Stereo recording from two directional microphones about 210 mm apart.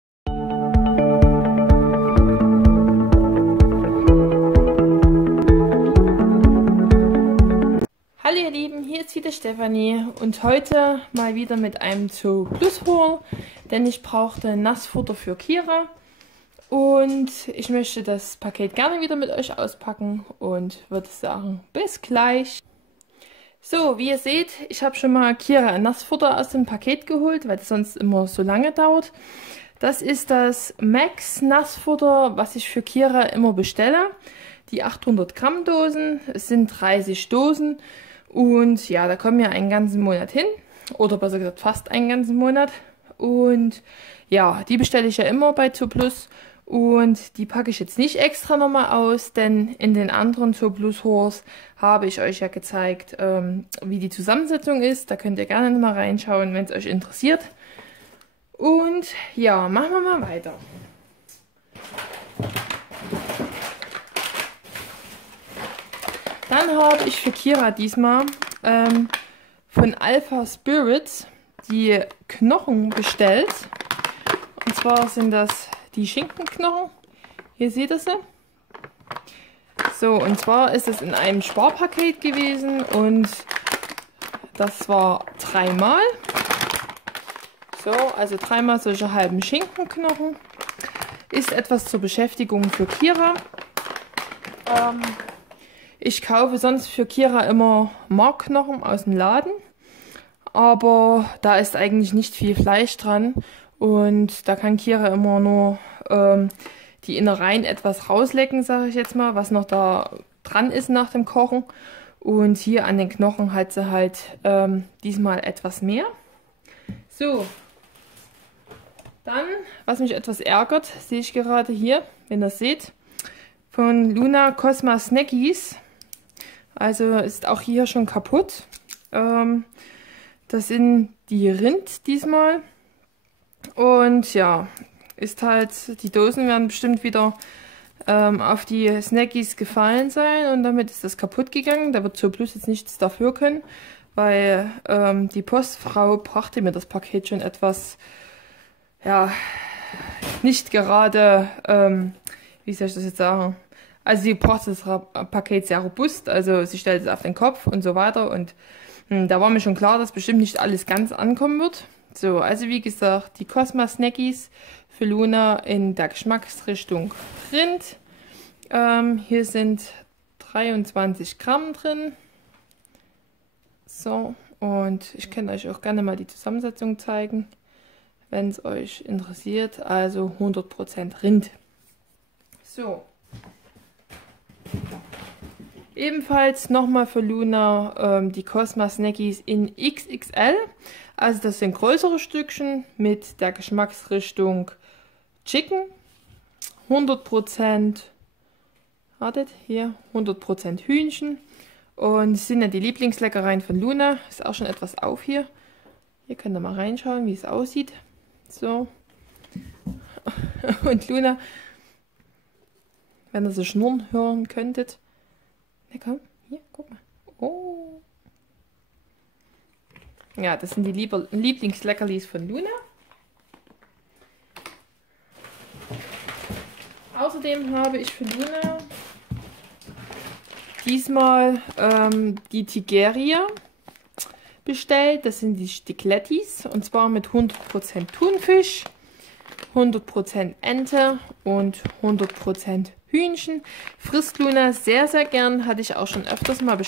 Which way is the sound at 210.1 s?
35° right (ahead or behind).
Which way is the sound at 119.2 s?
45° right (ahead or behind).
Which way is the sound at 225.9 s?
35° right (ahead or behind).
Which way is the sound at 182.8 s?
45° right (ahead or behind).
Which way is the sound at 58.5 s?
45° right (ahead or behind).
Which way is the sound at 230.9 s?
30° right (ahead or behind).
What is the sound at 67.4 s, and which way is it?
Speech, 35° right (ahead or behind).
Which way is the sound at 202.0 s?
40° right (ahead or behind).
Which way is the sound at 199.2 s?
30° right (ahead or behind).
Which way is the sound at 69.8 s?
35° right (ahead or behind).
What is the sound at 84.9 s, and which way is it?
Speech, 30° right (ahead or behind).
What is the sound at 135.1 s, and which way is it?
Speech, 45° right (ahead or behind).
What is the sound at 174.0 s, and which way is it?
Speech, 35° right (ahead or behind).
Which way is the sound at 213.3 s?
35° right (ahead or behind).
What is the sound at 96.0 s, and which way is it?
Speech, 40° right (ahead or behind).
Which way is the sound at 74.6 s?
15° right (ahead or behind).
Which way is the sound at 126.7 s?
40° right (ahead or behind).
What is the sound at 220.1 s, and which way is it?
Speech, 30° right (ahead or behind).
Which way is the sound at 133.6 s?
45° right (ahead or behind).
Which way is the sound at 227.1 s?
45° right (ahead or behind).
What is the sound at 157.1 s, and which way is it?
Speech, 40° right (ahead or behind).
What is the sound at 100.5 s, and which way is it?
Speech, 45° right (ahead or behind).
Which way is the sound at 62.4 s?
30° right (ahead or behind).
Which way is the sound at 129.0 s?
45° right (ahead or behind).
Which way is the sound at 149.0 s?
45° right (ahead or behind).